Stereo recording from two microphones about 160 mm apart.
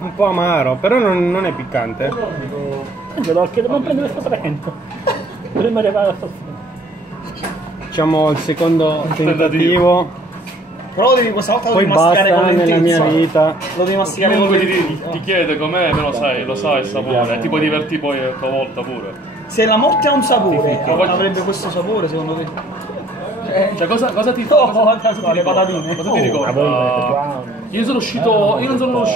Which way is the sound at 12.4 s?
20° left (ahead or behind).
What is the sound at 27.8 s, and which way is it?
A man's voice, 55° left (ahead or behind).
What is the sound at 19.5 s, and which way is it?
Speech, 85° left.